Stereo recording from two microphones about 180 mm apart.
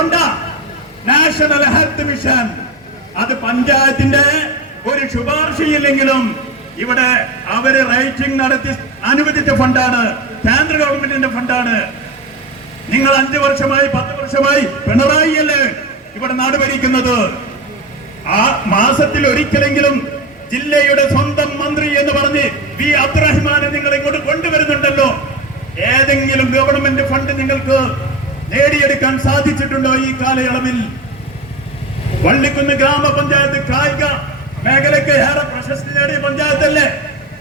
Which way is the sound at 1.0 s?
30° left (ahead or behind).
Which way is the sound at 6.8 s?
35° left (ahead or behind).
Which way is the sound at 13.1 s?
35° left (ahead or behind).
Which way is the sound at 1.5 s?
30° left (ahead or behind).